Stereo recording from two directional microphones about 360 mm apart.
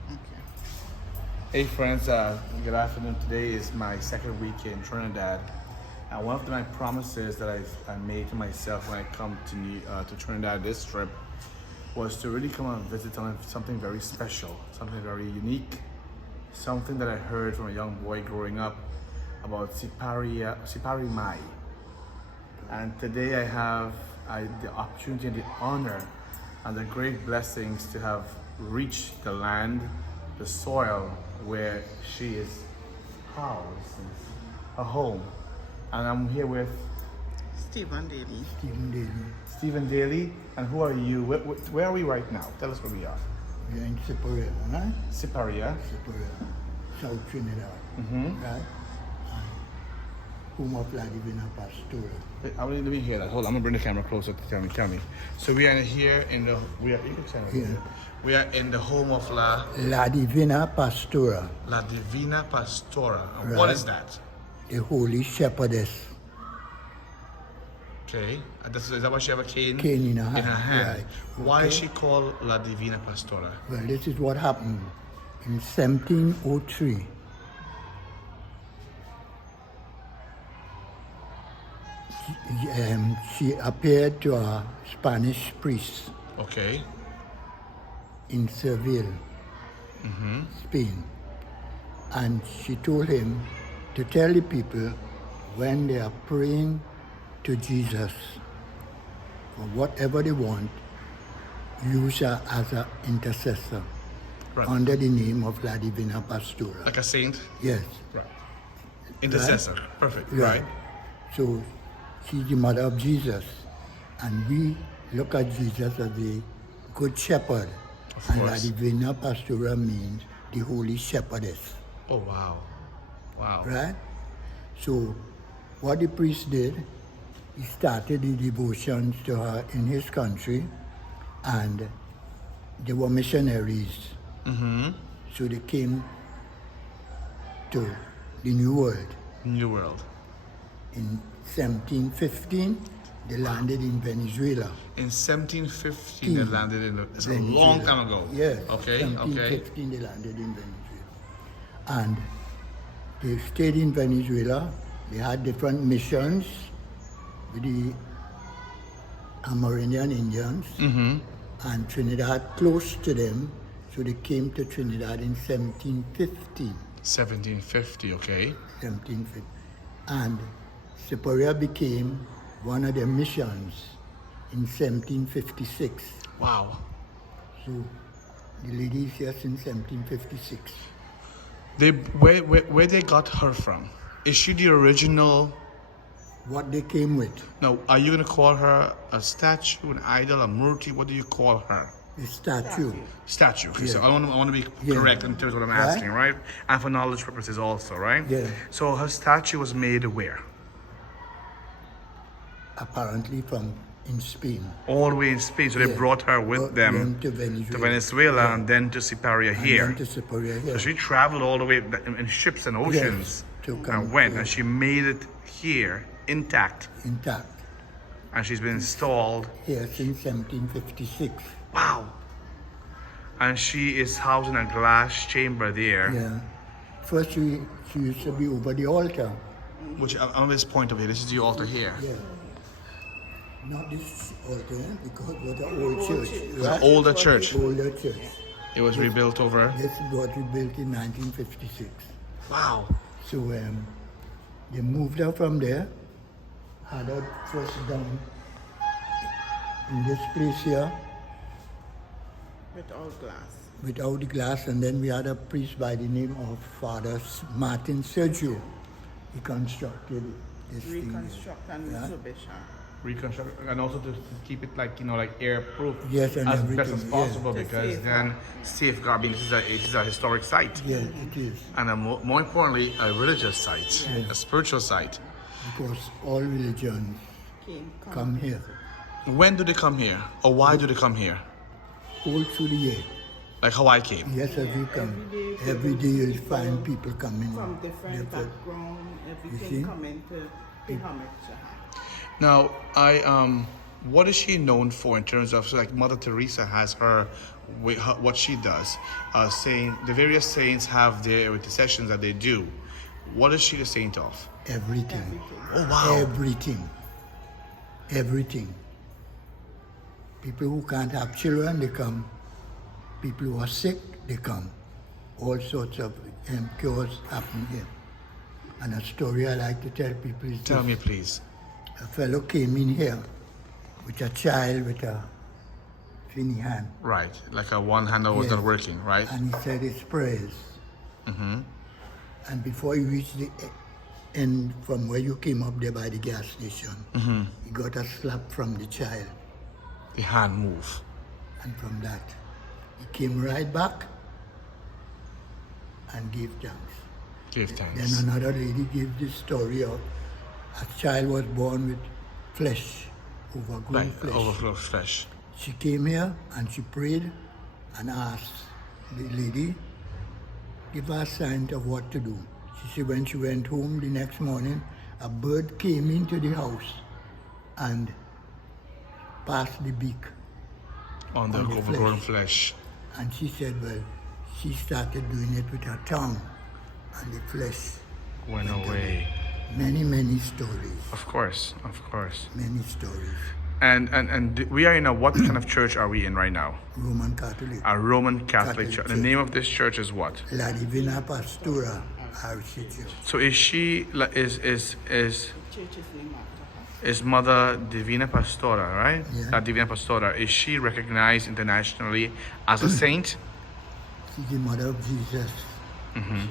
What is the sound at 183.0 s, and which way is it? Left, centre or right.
Speech, left.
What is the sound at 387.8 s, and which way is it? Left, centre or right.
Speech, centre.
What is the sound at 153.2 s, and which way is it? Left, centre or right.
Speech, centre.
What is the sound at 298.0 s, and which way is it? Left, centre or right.
Speech, left.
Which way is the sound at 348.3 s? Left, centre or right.
Centre.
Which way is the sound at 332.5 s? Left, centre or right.
Centre.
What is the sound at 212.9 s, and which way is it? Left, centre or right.
A man's voice, right.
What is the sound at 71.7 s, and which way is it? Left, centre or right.
Speech, centre.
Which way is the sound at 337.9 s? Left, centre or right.
Centre.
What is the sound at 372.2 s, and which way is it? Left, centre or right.
A man's voice, left.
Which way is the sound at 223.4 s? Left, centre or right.
Centre.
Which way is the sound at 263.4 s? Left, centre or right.
Centre.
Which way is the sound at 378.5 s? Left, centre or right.
Centre.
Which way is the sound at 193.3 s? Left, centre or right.
Left.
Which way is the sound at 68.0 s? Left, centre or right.
Centre.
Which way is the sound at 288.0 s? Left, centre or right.
Centre.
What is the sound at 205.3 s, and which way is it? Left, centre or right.
A man's voice, centre.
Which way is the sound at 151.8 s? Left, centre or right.
Centre.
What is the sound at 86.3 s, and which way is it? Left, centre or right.
Speech, centre.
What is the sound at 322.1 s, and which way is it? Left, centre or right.
Speech, centre.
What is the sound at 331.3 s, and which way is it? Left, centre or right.
Speech, centre.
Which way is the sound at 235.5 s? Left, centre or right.
Centre.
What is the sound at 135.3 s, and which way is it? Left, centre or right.
Speech, centre.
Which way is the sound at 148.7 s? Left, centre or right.
Centre.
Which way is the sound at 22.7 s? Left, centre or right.
Centre.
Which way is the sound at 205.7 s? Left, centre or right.
Centre.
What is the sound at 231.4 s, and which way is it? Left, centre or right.
Speech, centre.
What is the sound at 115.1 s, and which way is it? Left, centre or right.
A man's voice, centre.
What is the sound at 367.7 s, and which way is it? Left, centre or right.
Speech, centre.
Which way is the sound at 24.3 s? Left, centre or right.
Centre.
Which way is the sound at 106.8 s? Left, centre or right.
Left.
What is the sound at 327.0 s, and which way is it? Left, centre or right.
Speech, centre.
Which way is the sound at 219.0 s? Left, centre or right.
Centre.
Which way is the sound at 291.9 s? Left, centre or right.
Left.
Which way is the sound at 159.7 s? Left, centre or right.
Centre.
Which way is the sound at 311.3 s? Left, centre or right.
Right.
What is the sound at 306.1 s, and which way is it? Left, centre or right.
Speech, right.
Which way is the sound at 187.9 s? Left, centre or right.
Left.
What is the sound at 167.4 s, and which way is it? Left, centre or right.
Speech, left.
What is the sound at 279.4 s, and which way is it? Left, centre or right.
Speech, centre.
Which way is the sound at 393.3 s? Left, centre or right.
Centre.